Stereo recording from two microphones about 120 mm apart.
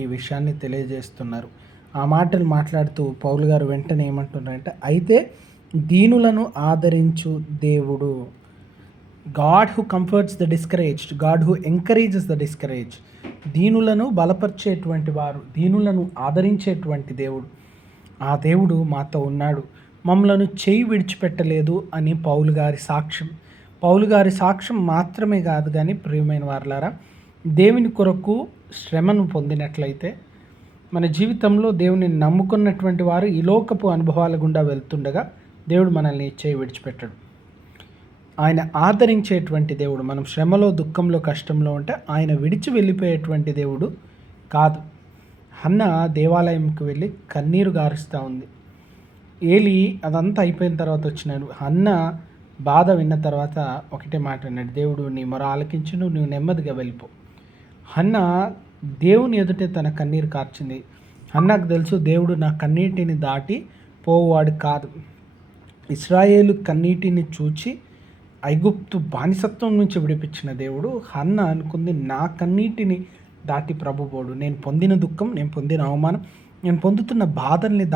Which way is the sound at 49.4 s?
20° right (ahead or behind).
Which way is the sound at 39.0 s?
20° right (ahead or behind).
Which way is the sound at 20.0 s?
10° right (ahead or behind).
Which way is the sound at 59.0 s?
15° right (ahead or behind).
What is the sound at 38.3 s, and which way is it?
Speech, 25° right (ahead or behind).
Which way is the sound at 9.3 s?
25° right (ahead or behind).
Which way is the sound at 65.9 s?
20° right (ahead or behind).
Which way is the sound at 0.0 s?
25° right (ahead or behind).